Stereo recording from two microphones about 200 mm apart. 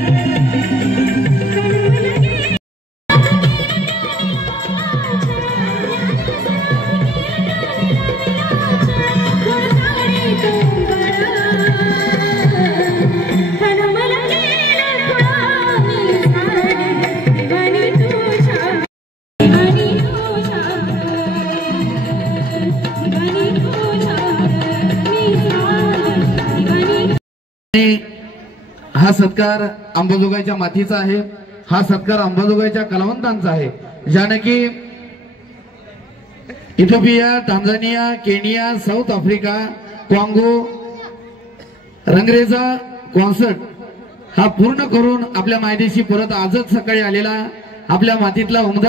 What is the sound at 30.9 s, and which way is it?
A man's voice, 15° left (ahead or behind).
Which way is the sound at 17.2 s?
80° left.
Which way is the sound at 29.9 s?
45° left (ahead or behind).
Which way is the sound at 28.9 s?
65° left (ahead or behind).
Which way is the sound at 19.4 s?
50° left (ahead or behind).